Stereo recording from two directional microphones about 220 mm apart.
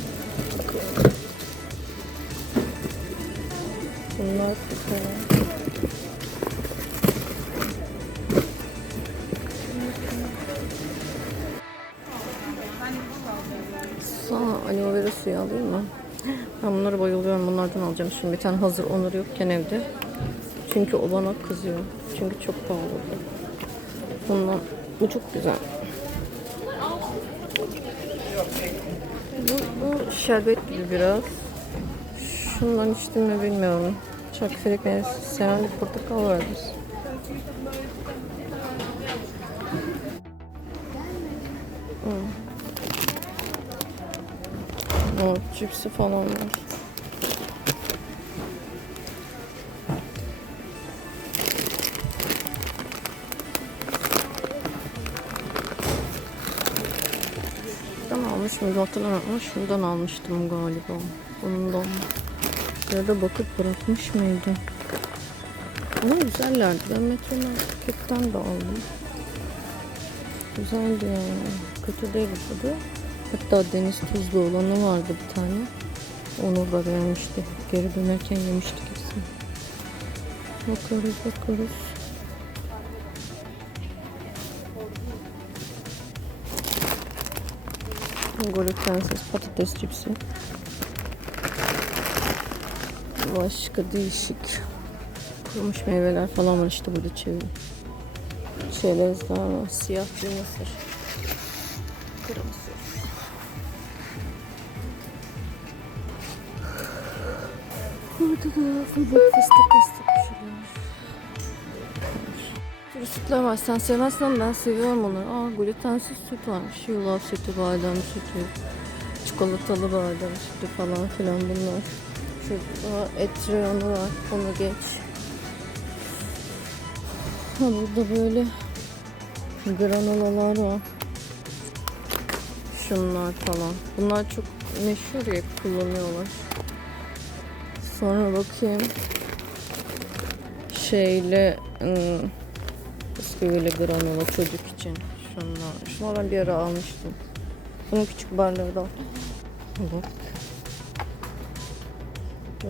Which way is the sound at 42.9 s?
35° right (ahead or behind).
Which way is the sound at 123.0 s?
5° right (ahead or behind).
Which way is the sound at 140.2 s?
10° right (ahead or behind).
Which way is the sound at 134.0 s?
Centre (ahead or behind).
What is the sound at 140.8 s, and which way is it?
Speech, 40° right (ahead or behind).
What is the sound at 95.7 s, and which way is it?
Speech, centre (ahead or behind).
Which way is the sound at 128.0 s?
20° right (ahead or behind).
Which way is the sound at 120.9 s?
Centre (ahead or behind).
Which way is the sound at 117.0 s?
Centre (ahead or behind).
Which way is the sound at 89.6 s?
30° right (ahead or behind).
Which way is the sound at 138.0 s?
15° right (ahead or behind).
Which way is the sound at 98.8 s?
20° right (ahead or behind).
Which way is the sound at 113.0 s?
Centre (ahead or behind).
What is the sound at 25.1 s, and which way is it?
Speech, 35° right (ahead or behind).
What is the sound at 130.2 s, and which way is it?
Music, 30° right (ahead or behind).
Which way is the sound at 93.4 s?
20° right (ahead or behind).